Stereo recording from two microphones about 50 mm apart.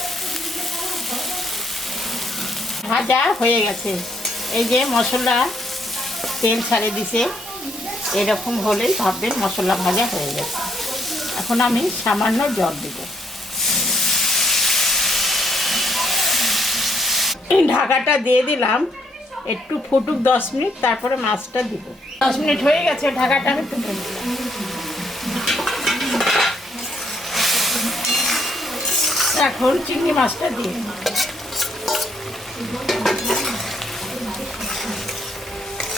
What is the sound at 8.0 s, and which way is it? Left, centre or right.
Stir, centre.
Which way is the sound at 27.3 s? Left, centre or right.
Centre.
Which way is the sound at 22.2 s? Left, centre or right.
Centre.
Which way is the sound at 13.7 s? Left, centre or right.
Centre.